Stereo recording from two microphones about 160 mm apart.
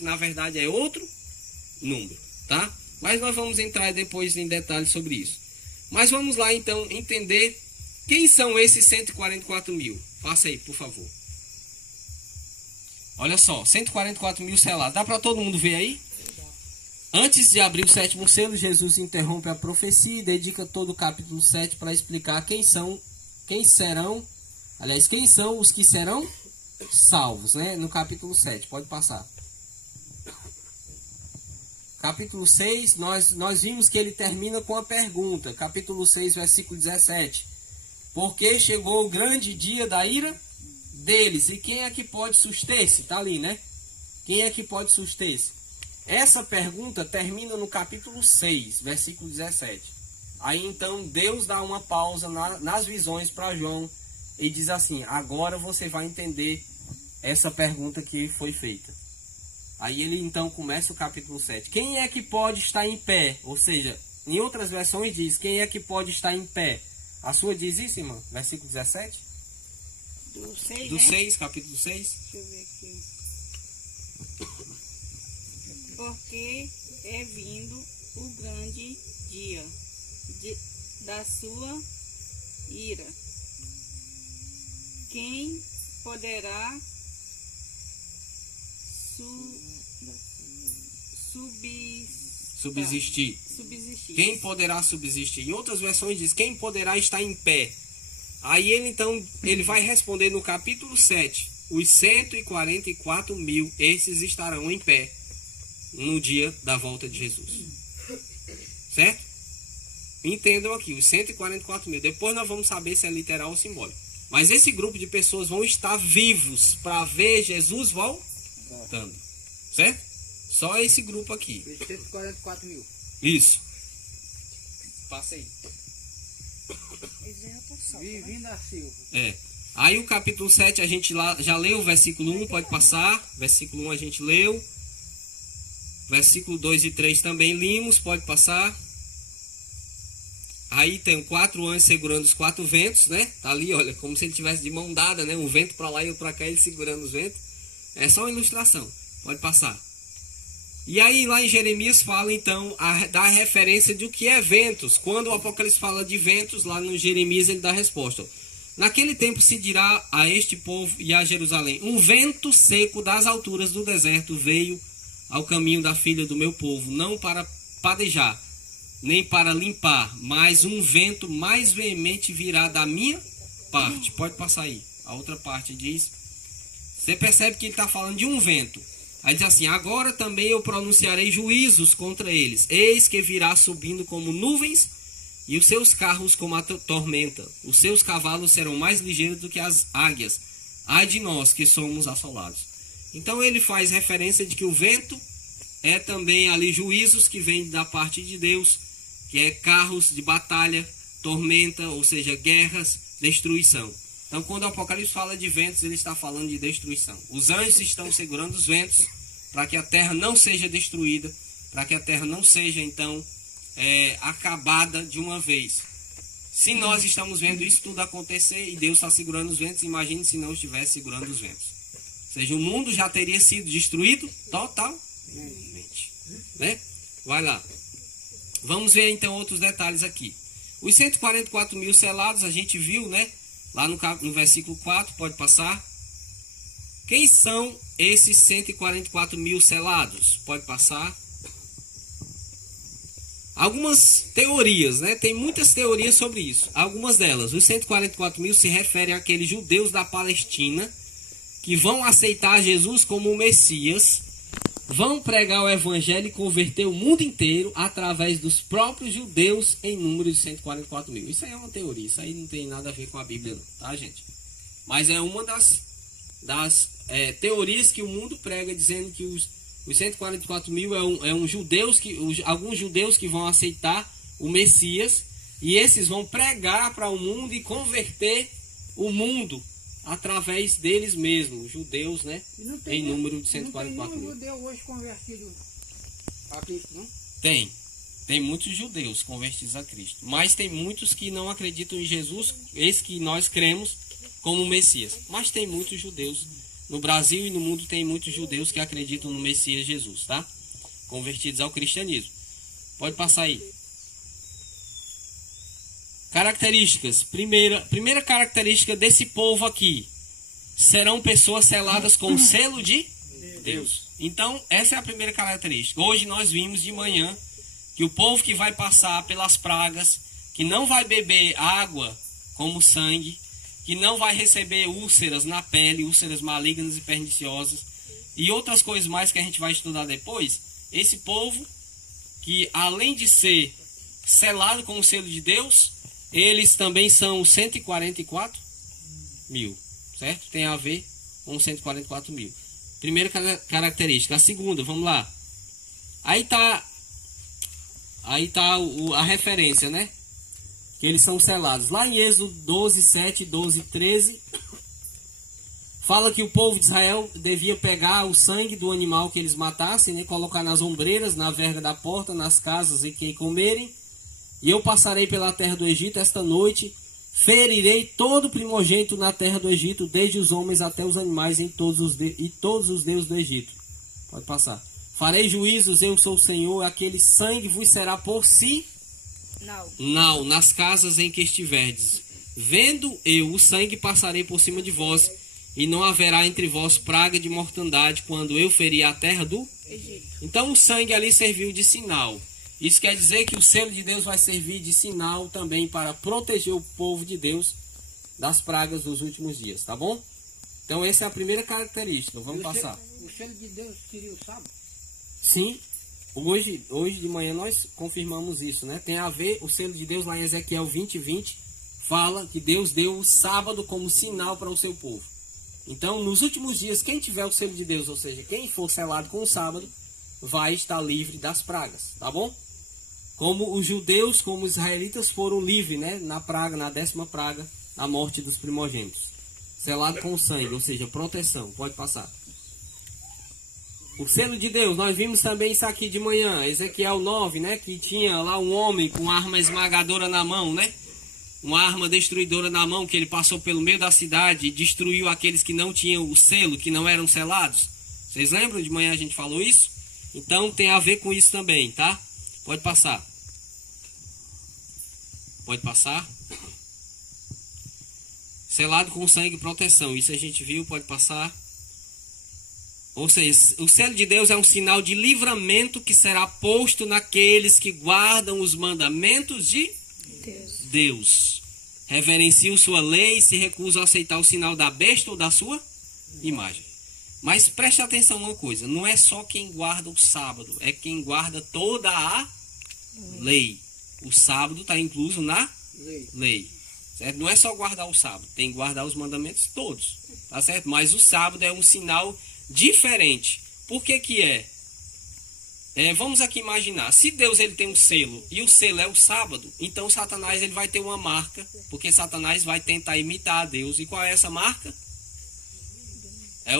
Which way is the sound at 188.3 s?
45° right (ahead or behind).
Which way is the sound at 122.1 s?
70° right (ahead or behind).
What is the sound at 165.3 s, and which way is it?
Speech, 40° right (ahead or behind).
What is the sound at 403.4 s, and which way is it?
Speech, 55° right (ahead or behind).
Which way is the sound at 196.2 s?
45° right (ahead or behind).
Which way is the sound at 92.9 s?
40° right (ahead or behind).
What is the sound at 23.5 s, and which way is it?
A man's voice, 25° right (ahead or behind).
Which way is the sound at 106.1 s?
50° right (ahead or behind).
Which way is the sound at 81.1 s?
45° left (ahead or behind).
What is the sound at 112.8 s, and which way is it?
Speech, 40° right (ahead or behind).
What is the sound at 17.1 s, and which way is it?
Speech, 40° right (ahead or behind).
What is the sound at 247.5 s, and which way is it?
Speech, 45° right (ahead or behind).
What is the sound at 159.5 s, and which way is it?
Speech, 45° right (ahead or behind).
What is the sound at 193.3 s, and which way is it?
Speech, 40° right (ahead or behind).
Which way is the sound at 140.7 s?
40° right (ahead or behind).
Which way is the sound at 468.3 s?
10° right (ahead or behind).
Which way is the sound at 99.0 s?
45° right (ahead or behind).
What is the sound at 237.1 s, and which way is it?
Speech, 50° right (ahead or behind).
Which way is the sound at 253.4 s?
45° right (ahead or behind).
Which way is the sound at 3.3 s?
75° right (ahead or behind).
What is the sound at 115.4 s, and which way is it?
A man's voice, 40° right (ahead or behind).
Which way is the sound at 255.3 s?
30° right (ahead or behind).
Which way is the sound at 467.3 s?
45° right (ahead or behind).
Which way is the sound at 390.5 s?
45° right (ahead or behind).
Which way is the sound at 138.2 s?
40° right (ahead or behind).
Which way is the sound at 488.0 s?
10° right (ahead or behind).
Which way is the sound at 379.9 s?
35° right (ahead or behind).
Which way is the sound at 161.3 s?
45° right (ahead or behind).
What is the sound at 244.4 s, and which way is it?
Speech, 45° right (ahead or behind).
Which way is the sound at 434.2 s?
15° right (ahead or behind).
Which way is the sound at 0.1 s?
70° right (ahead or behind).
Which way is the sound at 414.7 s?
20° right (ahead or behind).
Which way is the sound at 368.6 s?
20° right (ahead or behind).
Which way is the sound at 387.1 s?
45° right (ahead or behind).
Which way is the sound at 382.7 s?
45° right (ahead or behind).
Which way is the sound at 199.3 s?
45° right (ahead or behind).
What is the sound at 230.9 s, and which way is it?
Speech, 45° right (ahead or behind).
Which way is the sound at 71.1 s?
40° right (ahead or behind).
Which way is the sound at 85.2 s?
45° left (ahead or behind).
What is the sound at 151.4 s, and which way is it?
Speech, 40° right (ahead or behind).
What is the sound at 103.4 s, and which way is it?
Speech, 50° right (ahead or behind).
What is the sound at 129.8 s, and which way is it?
Speech, 40° right (ahead or behind).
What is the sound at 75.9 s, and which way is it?
Speech, 45° left (ahead or behind).